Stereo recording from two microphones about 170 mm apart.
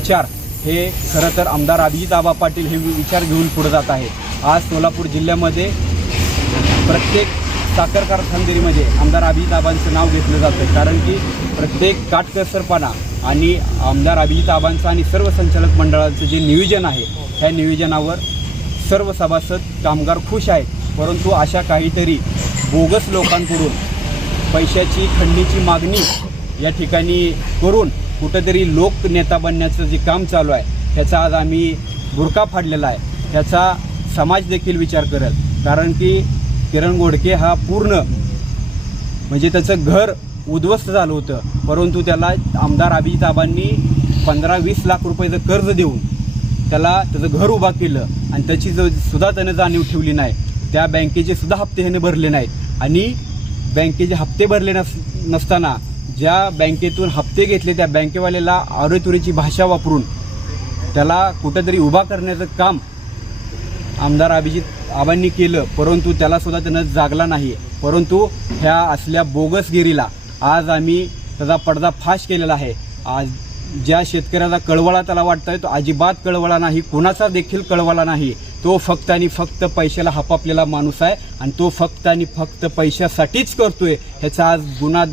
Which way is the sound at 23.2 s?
25° right (ahead or behind).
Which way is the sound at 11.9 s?
30° right (ahead or behind).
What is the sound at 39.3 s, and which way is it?
Speech, 35° right (ahead or behind).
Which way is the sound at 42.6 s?
25° right (ahead or behind).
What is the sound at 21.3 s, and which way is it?
Speech, 30° right (ahead or behind).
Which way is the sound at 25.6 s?
30° right (ahead or behind).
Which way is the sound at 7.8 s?
30° right (ahead or behind).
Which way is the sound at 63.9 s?
35° right (ahead or behind).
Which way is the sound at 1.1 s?
25° right (ahead or behind).